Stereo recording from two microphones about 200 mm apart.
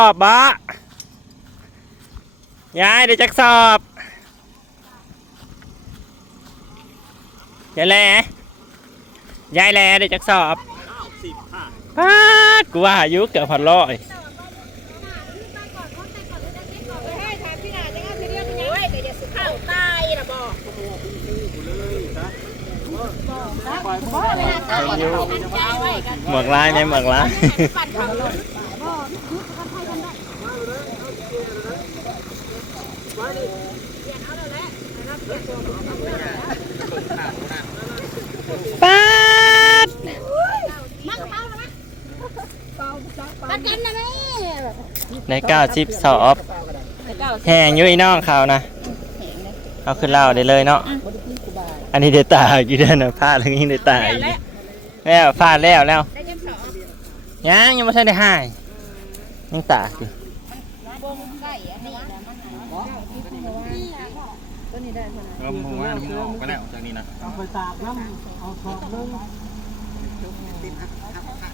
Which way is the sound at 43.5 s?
20° right (ahead or behind).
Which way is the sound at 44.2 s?
20° right (ahead or behind).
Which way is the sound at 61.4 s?
20° right (ahead or behind).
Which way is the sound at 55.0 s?
Centre (ahead or behind).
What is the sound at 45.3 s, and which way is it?
Speech, 5° right (ahead or behind).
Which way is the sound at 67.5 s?
10° left (ahead or behind).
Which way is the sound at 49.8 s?
5° right (ahead or behind).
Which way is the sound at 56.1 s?
50° right (ahead or behind).